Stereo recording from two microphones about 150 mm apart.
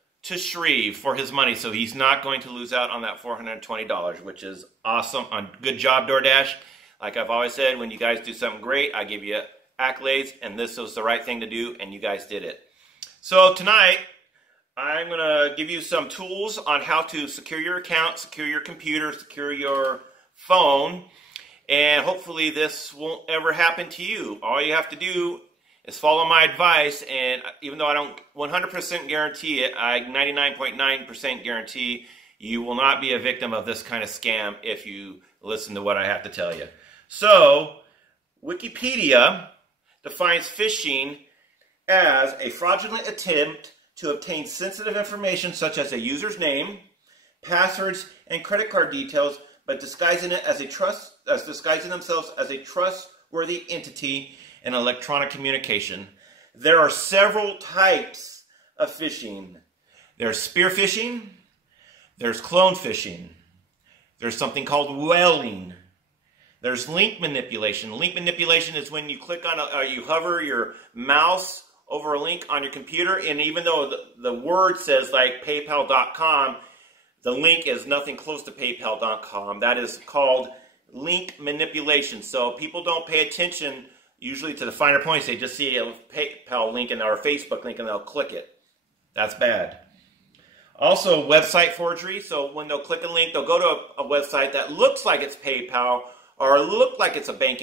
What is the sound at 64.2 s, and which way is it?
Speech, 20° right (ahead or behind).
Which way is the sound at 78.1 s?
15° right (ahead or behind).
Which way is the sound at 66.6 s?
20° right (ahead or behind).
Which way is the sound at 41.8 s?
20° right (ahead or behind).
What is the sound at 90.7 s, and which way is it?
Speech, 25° right (ahead or behind).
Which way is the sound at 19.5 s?
10° right (ahead or behind).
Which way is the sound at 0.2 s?
Centre (ahead or behind).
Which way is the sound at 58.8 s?
25° right (ahead or behind).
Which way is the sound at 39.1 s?
10° right (ahead or behind).